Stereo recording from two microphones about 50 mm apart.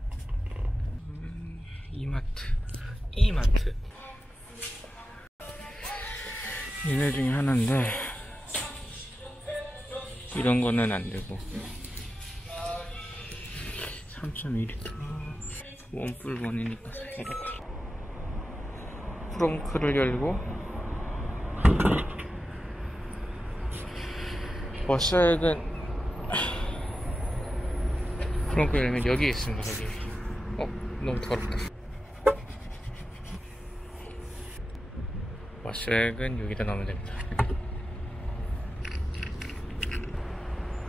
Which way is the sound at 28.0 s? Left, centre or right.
Centre.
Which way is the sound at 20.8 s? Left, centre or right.
Right.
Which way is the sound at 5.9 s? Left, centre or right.
Left.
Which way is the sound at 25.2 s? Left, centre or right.
Left.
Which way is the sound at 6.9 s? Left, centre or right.
Left.